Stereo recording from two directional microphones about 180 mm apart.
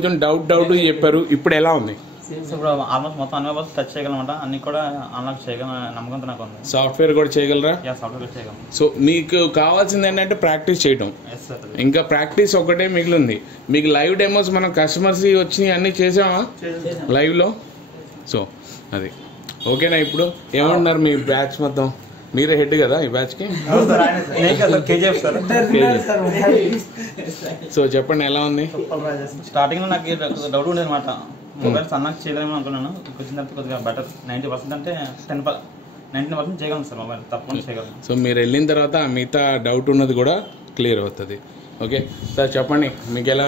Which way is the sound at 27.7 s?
45° left (ahead or behind).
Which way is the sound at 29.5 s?
20° right (ahead or behind).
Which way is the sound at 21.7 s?
20° left (ahead or behind).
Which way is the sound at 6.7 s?
45° left (ahead or behind).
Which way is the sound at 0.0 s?
30° right (ahead or behind).